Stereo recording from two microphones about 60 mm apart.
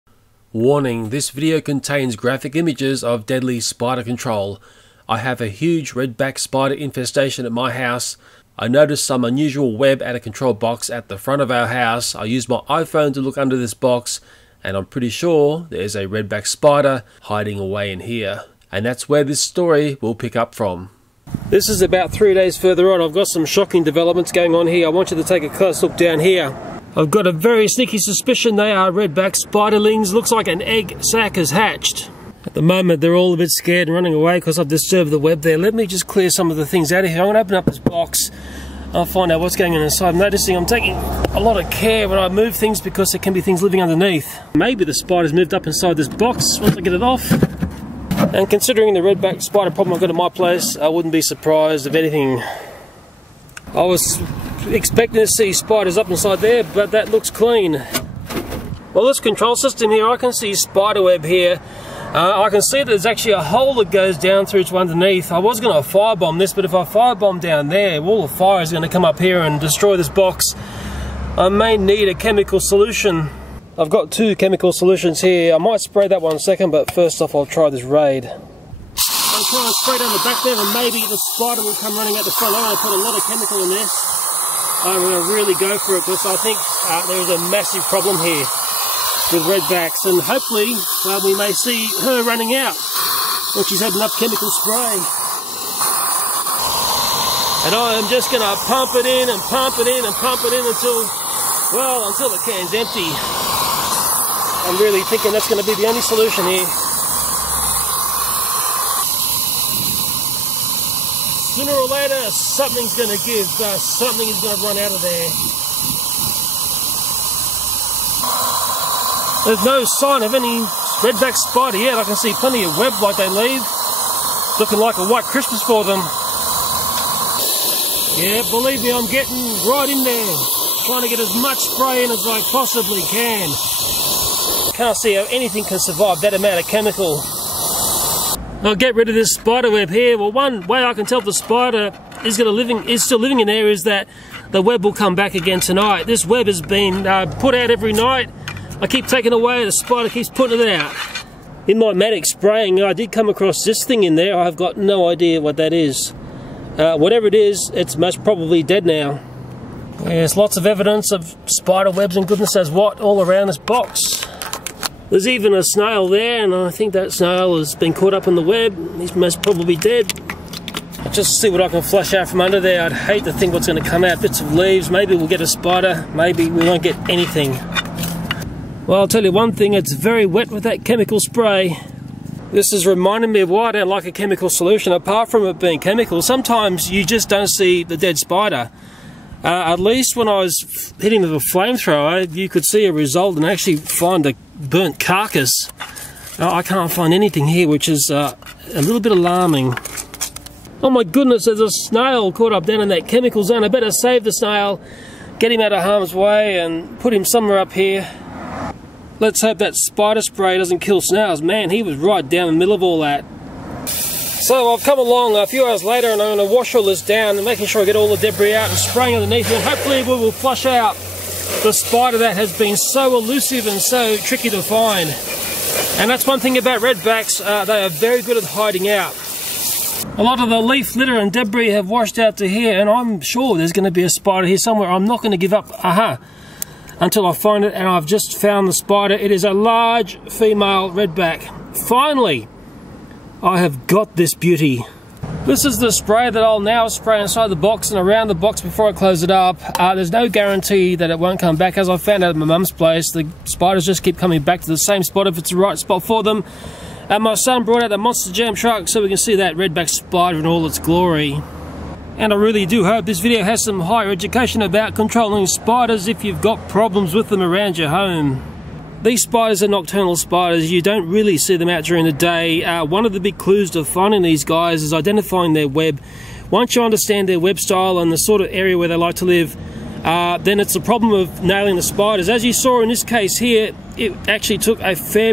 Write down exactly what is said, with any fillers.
Warning, this video contains graphic images of deadly spider control. I have a huge redback spider infestation at my house. I noticed some unusual web at a control box at the front of our house. I used my iPhone to look under this box, and I'm pretty sure there's a redback spider hiding away in here. And that's where this story will pick up from. This is about three days further on. I've got some shocking developments going on here. I want you to take a close look down here. I've got a very sneaky suspicion they are redback spiderlings. Looks like an egg sac has hatched. At the moment they're all a bit scared and running away because I've disturbed the web there. Let me just clear some of the things out of here. I'm going to open up this box. I'll find out what's going on inside. I'm noticing I'm taking a lot of care when I move things because there can be things living underneath. Maybe the spider's moved up inside this box once I get it off. And considering the redback spider problem I've got at my place, I wouldn't be surprised if anything. I was expecting to see spiders up inside there, but that looks clean. Well, this control system here, I can see spider web here. Uh, I can see that there's actually a hole that goes down through to underneath. I was going to firebomb this, but if I firebomb down there, all the fire is going to come up here and destroy this box. I may need a chemical solution. I've got two chemical solutions here. I might spray that one second, but first off I'll try this Raid. I'll try and spray down the back there and maybe the spider will come running out the front. I'm going to put a lot of chemical in this. I'm going to really go for it because I think uh, there is a massive problem here with redbacks, and hopefully uh, we may see her running out when she's had enough chemical spray. And I am just going to pump it in and pump it in and pump it in until, well, until the can's empty. I'm really thinking that's going to be the only solution here. Sooner or later, something's going to give, uh, something is going to run out of there. There's no sign of any redback spider yet. I can see plenty of web like they leave. Looking like a white Christmas for them. Yeah, believe me, I'm getting right in there. Trying to get as much spray in as I possibly can. Can't see how anything can survive that amount of chemical. I'll get rid of this spider web here. Well, one way I can tell if the spider is going to living is still living in there is that the web will come back again tonight. This web has been uh, put out every night. I keep taking away, the spider keeps putting it out. In my Matic spraying, I did come across this thing in there. I've got no idea what that is. Uh, whatever it is, it's most probably dead now. There's lots of evidence of spider webs and goodness knows what all around this box. There's even a snail there, and I think that snail has been caught up in the web. He's most probably dead. I'll just see what I can flush out from under there. I'd hate to think what's going to come out. Bits of leaves, maybe we'll get a spider, maybe we won't get anything. Well, I'll tell you one thing, it's very wet with that chemical spray. This is reminding me of why I don't like a chemical solution. Apart from it being chemical, sometimes you just don't see the dead spider. Uh, at least when I was hitting with a flamethrower, you could see a result and actually find a burnt carcass. Uh, I can't find anything here, which is uh, a little bit alarming. Oh my goodness, there's a snail caught up down in that chemical zone. I better save the snail, get him out of harm's way and put him somewhere up here. Let's hope that spider spray doesn't kill snails. Man, he was right down in the middle of all that. So I've come along a few hours later and I'm going to wash all this down and making sure I get all the debris out and spraying underneath it, and hopefully we will flush out the spider that has been so elusive and so tricky to find. And that's one thing about redbacks, uh, they are very good at hiding out. A lot of the leaf litter and debris have washed out to here, and I'm sure there's going to be a spider here somewhere. I'm not going to give up, aha, until I find it, and I've just found the spider. It is a large female redback. Finally, I have got this beauty. This is the spray that I'll now spray inside the box and around the box before I close it up. Uh, there's no guarantee that it won't come back. As I found out at my mum's place, the spiders just keep coming back to the same spot if it's the right spot for them. And my son brought out the Monster Jam truck so we can see that redback spider in all its glory. And I really do hope this video has some higher education about controlling spiders if you've got problems with them around your home. These spiders are nocturnal spiders. You don't really see them out during the day. Uh, one of the big clues to finding these guys is identifying their web. Once you understand their web style and the sort of area where they like to live, uh, then it's a problem of nailing the spiders. As you saw in this case here, it actually took a fair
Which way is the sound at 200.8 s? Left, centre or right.
Centre.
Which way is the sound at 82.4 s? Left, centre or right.
Centre.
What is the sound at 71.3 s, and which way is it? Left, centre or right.
Speech, centre.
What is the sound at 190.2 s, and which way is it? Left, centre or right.
Speech, centre.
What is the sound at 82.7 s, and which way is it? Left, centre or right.
Speech, centre.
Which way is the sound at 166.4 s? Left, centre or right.
Centre.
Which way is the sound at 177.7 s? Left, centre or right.
Left.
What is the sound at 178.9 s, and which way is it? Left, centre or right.
Speech, centre.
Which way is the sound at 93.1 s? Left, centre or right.
Centre.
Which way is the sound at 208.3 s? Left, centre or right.
Right.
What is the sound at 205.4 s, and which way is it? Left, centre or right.
Speech, centre.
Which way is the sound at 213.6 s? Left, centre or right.
Centre.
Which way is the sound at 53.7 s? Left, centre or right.
Centre.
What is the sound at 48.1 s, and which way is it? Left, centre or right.
Speech, centre.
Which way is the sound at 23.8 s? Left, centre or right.
Centre.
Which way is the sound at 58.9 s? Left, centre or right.
Centre.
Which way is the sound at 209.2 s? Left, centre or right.
Centre.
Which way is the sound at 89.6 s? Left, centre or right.
Centre.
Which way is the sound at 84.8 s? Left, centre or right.
Right.